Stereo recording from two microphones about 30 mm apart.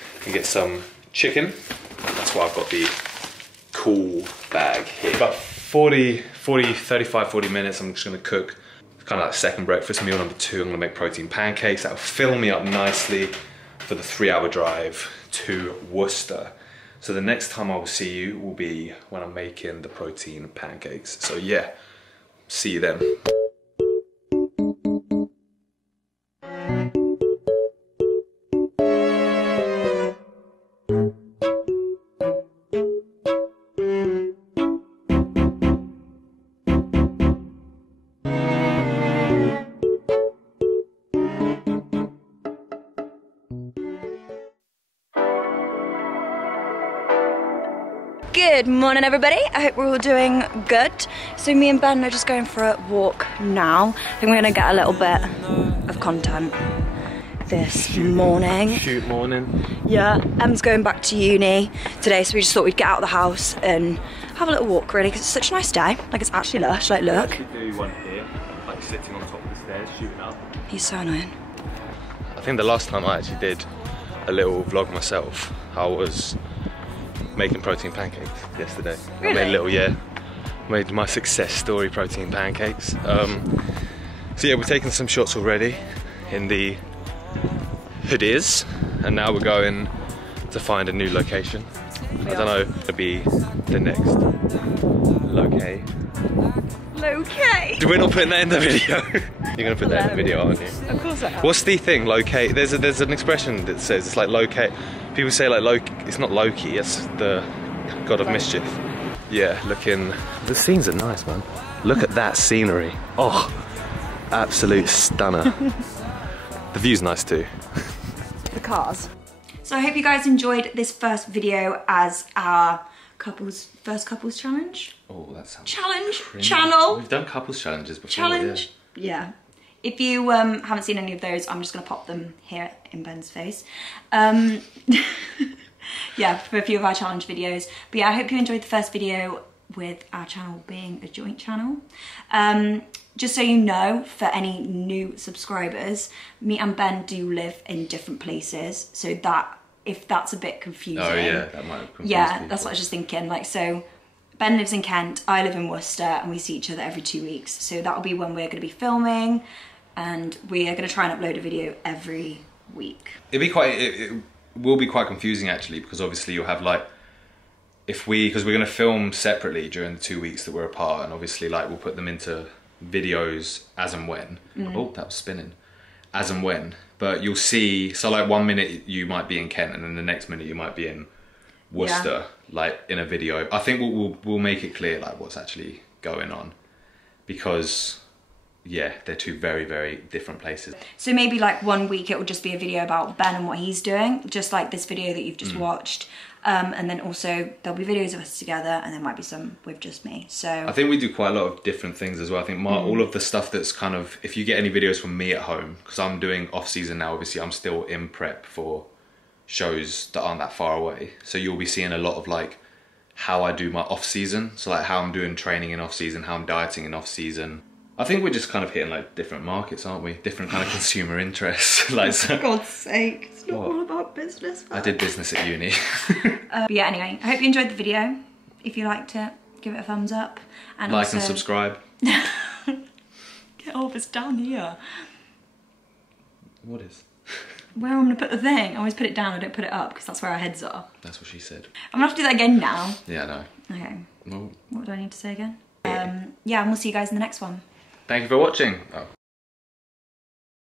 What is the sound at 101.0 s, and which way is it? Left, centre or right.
Speech, centre.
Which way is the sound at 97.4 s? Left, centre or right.
Centre.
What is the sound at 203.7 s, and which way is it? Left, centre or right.
Speech, centre.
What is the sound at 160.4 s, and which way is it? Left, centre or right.
Speech, centre.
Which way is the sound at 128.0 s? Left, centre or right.
Centre.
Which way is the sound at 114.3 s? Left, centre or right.
Centre.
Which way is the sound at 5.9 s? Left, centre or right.
Right.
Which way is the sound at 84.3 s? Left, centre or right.
Centre.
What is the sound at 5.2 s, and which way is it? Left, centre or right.
Rub, centre.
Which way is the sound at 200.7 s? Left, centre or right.
Centre.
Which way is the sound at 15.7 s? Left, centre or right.
Centre.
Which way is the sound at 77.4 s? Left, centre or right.
Centre.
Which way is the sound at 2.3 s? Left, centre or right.
Centre.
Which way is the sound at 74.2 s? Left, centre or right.
Centre.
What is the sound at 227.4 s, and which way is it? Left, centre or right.
Speech, centre.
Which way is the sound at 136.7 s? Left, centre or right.
Centre.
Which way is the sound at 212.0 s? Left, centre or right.
Left.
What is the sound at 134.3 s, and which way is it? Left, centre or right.
A woman's voice, centre.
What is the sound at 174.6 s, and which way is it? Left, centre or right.
Speech, centre.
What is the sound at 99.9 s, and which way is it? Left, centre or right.
Speech, centre.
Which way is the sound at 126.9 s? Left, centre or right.
Centre.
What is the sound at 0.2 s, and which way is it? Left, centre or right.
Speech, centre.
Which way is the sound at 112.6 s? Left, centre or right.
Centre.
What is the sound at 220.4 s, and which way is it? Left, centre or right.
Speech, centre.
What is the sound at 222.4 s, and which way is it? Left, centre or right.
Speech, centre.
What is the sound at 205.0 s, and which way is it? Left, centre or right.
Speech, centre.